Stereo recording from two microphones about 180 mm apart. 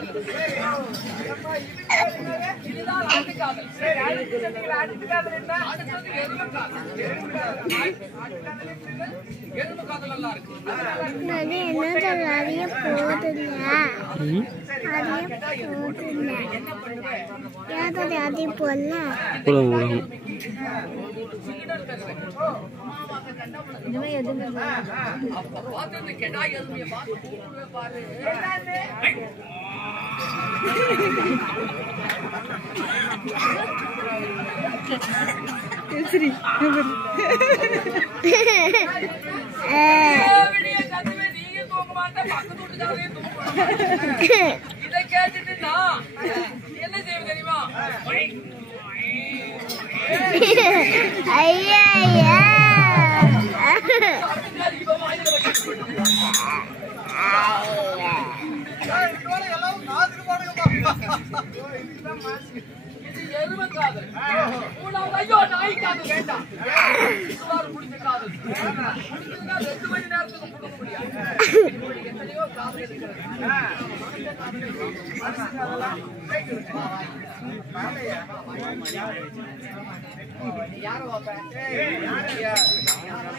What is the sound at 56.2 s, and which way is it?
A child's voice, centre (ahead or behind).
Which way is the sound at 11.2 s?
5° right (ahead or behind).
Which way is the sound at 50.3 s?
5° right (ahead or behind).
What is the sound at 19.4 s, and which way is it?
A child's voice, centre (ahead or behind).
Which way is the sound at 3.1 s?
5° left (ahead or behind).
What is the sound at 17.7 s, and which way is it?
Speech, 10° right (ahead or behind).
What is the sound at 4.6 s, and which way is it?
A child's voice, 5° left (ahead or behind).